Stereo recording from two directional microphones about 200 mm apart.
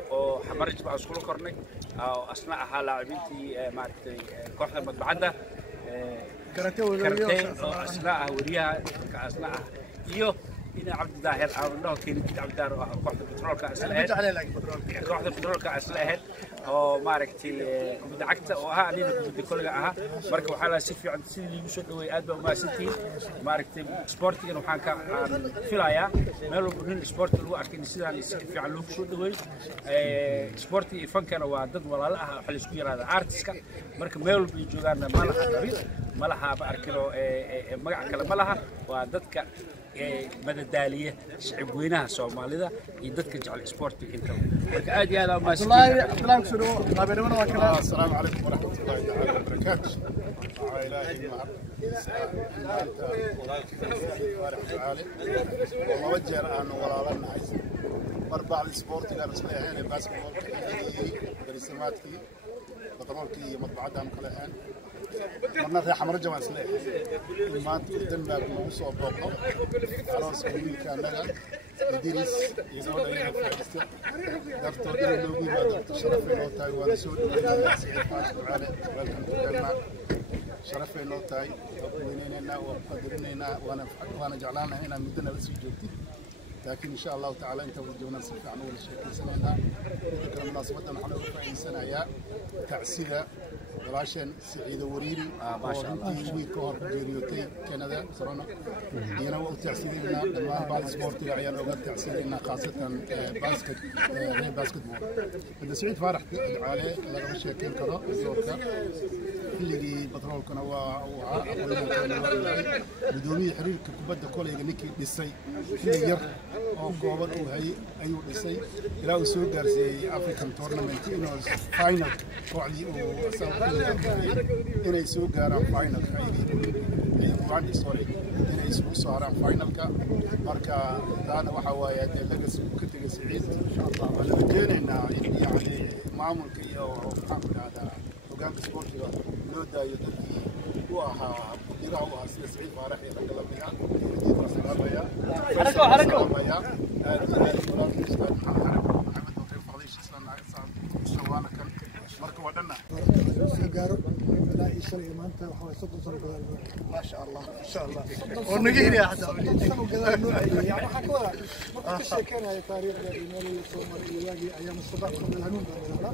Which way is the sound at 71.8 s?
45° right (ahead or behind).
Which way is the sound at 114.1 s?
20° right (ahead or behind).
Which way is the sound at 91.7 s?
20° right (ahead or behind).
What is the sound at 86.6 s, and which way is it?
Speech, 25° right (ahead or behind).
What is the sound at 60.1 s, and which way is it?
Speech, 55° right (ahead or behind).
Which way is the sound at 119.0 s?
25° right (ahead or behind).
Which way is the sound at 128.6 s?
20° right (ahead or behind).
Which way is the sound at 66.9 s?
55° right (ahead or behind).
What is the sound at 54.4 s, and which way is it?
Speech, 20° right (ahead or behind).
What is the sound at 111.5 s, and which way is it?
A man's voice, 50° right (ahead or behind).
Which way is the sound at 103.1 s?
55° right (ahead or behind).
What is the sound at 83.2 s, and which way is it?
Speech, 25° right (ahead or behind).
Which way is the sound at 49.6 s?
25° right (ahead or behind).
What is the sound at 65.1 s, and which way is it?
Speech, 55° right (ahead or behind).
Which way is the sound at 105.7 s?
20° right (ahead or behind).